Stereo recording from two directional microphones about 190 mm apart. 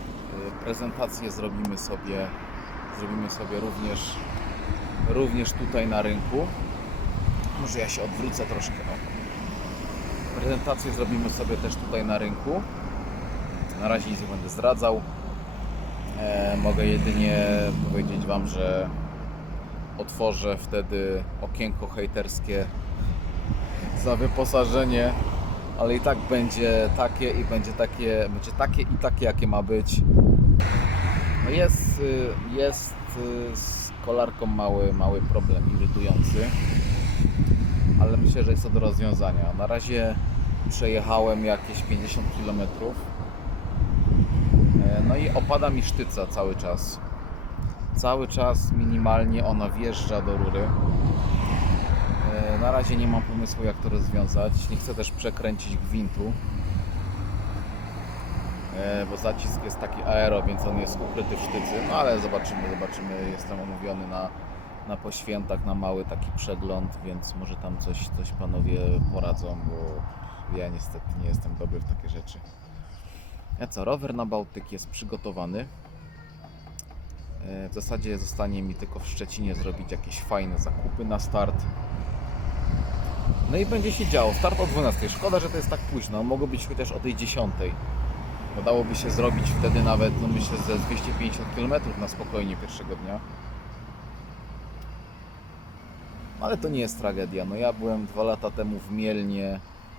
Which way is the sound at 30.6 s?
65° right (ahead or behind).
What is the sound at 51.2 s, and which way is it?
Vehicle, 35° right (ahead or behind).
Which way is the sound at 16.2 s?
10° right (ahead or behind).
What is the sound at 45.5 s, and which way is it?
Speech, 10° right (ahead or behind).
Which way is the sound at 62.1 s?
65° right (ahead or behind).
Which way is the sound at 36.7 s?
60° right (ahead or behind).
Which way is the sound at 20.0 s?
10° right (ahead or behind).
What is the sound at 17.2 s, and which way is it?
Speech, 10° right (ahead or behind).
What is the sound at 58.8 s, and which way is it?
Speech, 5° right (ahead or behind).